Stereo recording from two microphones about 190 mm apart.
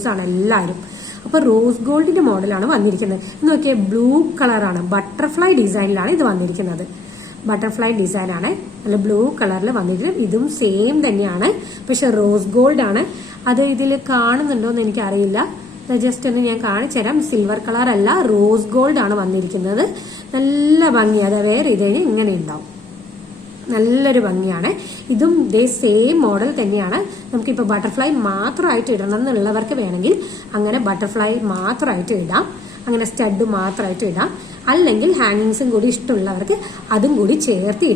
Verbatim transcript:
ആണ് എല്ലാവരും. അപ്പൊ റോസ് ഗോൾഡിന്റെ മോഡലാണ് വന്നിരിക്കുന്നത്. നോക്കിയാൽ ബ്ലൂ കളറാണ്, ബട്ടർഫ്ലൈ ഡിസൈനിലാണ് ഇത് വന്നിരിക്കുന്നത്. ബട്ടർഫ്ലൈ ഡിസൈൻ ആണ്, നല്ല ബ്ലൂ കളറിൽ വന്നിരിക്കുന്നത്. ഇതും സെയിം തന്നെയാണ്, പക്ഷെ റോസ് ഗോൾഡ് ആണ്. അത് ഇതിൽ കാണുന്നുണ്ടോ എന്ന് എനിക്ക് അറിയില്ല, ജസ്റ്റ് ഒന്ന് ഞാൻ കാണിച്ചു തരാം. സിൽവർ കളർ അല്ല, റോസ് ഗോൾഡ് ആണ് വന്നിരിക്കുന്നത്. നല്ല ഭംഗി, അത് വേറെ ഇത് ഇങ്ങനെ ഉണ്ടാവും, നല്ലൊരു ഭംഗിയാണ്. ഇതും ഇതേ സെയിം മോഡൽ തന്നെയാണ്. നമുക്കിപ്പോൾ ബട്ടർഫ്ലൈ മാത്രമായിട്ട് ഇടണം എന്നുള്ളവർക്ക് വേണമെങ്കിൽ അങ്ങനെ ബട്ടർഫ്ലൈ മാത്രമായിട്ട് ഇടാം, അങ്ങനെ സ്റ്റഡ് മാത്രമായിട്ട് ഇടാം. അല്ലെങ്കിൽ ഹാങ്ങിങ്സും കൂടി ഇഷ്ടമുള്ളവർക്ക് അതും കൂടി ചേർത്ത്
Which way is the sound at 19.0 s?
20° right (ahead or behind).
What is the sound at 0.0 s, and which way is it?
A woman's voice, 15° right (ahead or behind).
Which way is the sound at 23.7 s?
15° right (ahead or behind).